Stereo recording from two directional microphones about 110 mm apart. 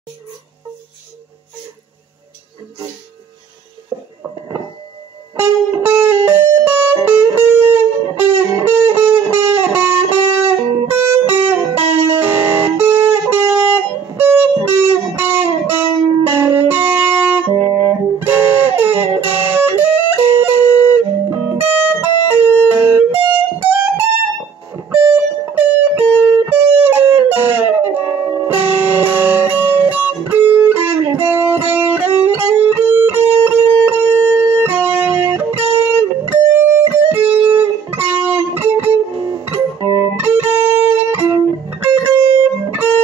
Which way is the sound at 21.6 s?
15° right (ahead or behind).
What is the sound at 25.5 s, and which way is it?
Music, 20° right (ahead or behind).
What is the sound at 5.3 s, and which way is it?
Music, 20° right (ahead or behind).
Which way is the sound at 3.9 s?
20° right (ahead or behind).